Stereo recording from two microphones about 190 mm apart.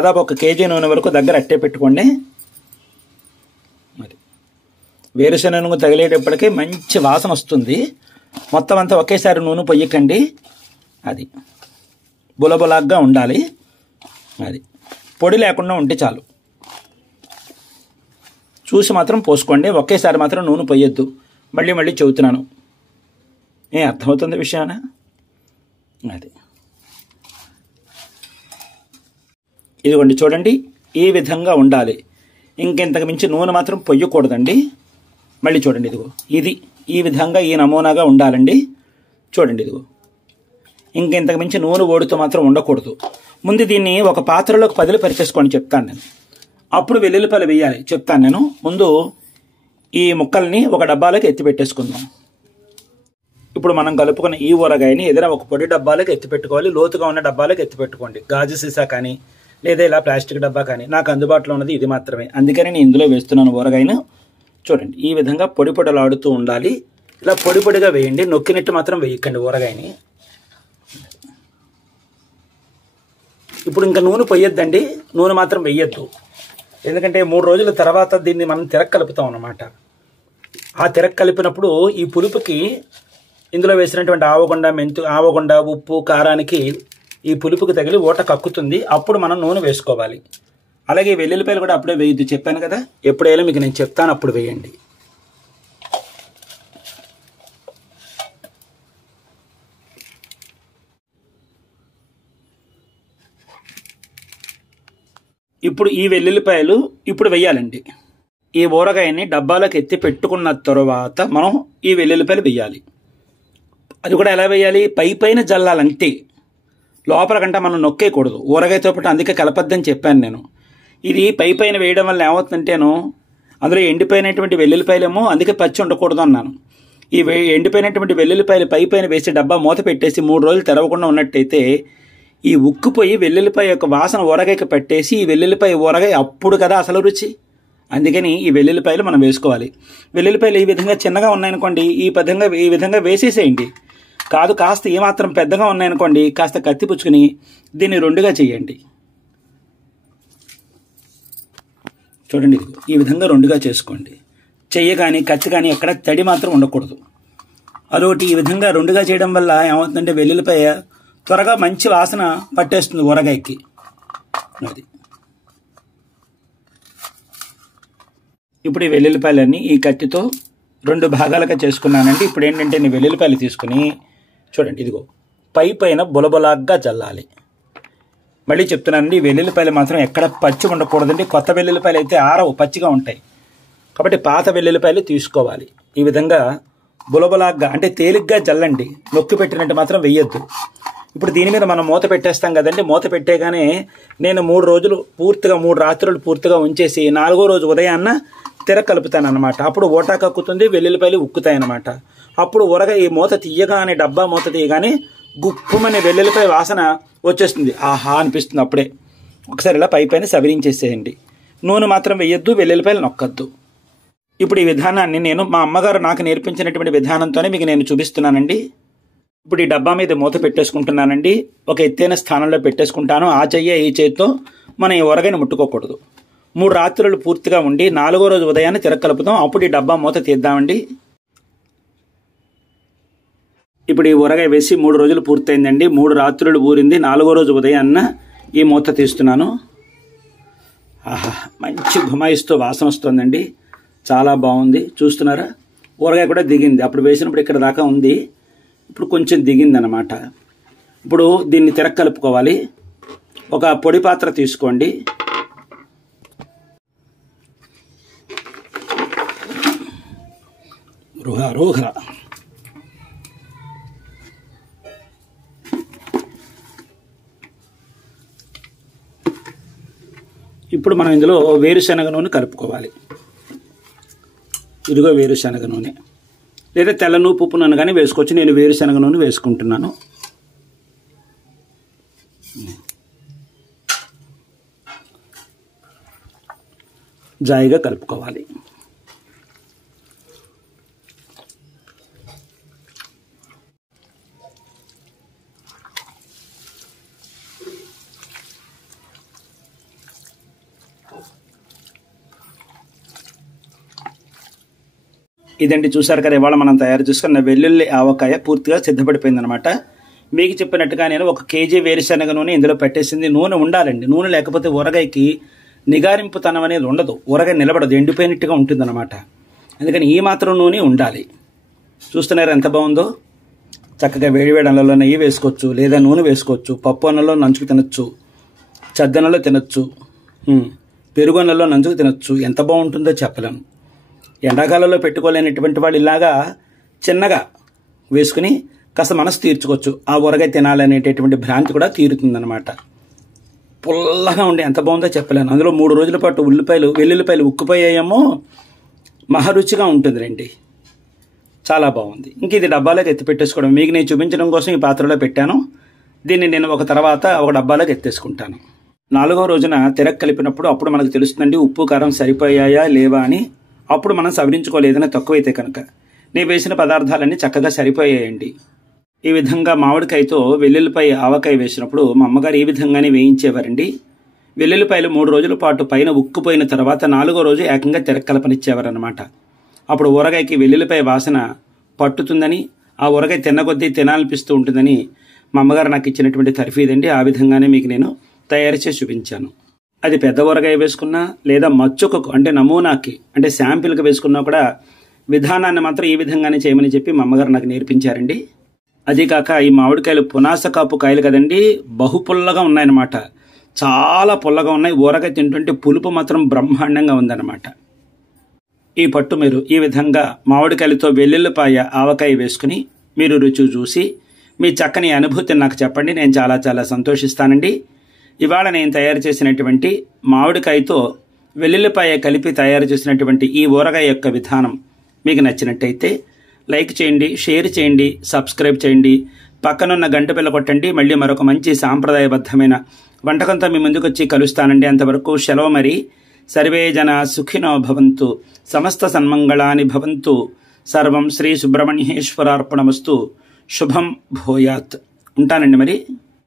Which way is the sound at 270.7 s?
Centre (ahead or behind).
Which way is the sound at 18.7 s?
Centre (ahead or behind).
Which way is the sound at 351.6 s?
5° right (ahead or behind).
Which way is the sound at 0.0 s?
Centre (ahead or behind).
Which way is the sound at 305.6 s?
Centre (ahead or behind).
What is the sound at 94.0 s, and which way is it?
Speech, centre (ahead or behind).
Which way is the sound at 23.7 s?
Centre (ahead or behind).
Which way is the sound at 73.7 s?
Centre (ahead or behind).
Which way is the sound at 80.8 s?
Centre (ahead or behind).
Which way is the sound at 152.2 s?
10° left (ahead or behind).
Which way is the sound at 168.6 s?
5° right (ahead or behind).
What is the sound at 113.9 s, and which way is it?
Speech, centre (ahead or behind).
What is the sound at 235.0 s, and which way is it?
Speech, centre (ahead or behind).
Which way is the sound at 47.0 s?
Centre (ahead or behind).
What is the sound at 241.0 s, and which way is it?
Speech, 5° right (ahead or behind).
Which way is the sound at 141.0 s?
5° right (ahead or behind).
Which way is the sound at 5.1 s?
Centre (ahead or behind).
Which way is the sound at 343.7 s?
10° right (ahead or behind).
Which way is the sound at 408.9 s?
5° right (ahead or behind).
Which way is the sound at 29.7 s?
Centre (ahead or behind).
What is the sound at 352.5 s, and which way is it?
Speech, 5° right (ahead or behind).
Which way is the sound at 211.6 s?
Centre (ahead or behind).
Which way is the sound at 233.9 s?
Centre (ahead or behind).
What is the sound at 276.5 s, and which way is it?
Speech, 5° left (ahead or behind).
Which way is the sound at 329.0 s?
10° right (ahead or behind).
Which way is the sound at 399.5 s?
Centre (ahead or behind).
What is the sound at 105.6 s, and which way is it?
Speech, centre (ahead or behind).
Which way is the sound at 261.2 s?
35° right (ahead or behind).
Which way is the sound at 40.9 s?
Centre (ahead or behind).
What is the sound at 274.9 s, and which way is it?
A man's voice, 30° right (ahead or behind).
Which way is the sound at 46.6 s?
Centre (ahead or behind).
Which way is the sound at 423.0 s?
Centre (ahead or behind).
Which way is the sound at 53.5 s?
Centre (ahead or behind).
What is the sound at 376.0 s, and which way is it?
A man's voice, centre (ahead or behind).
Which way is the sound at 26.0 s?
5° right (ahead or behind).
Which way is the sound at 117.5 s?
Centre (ahead or behind).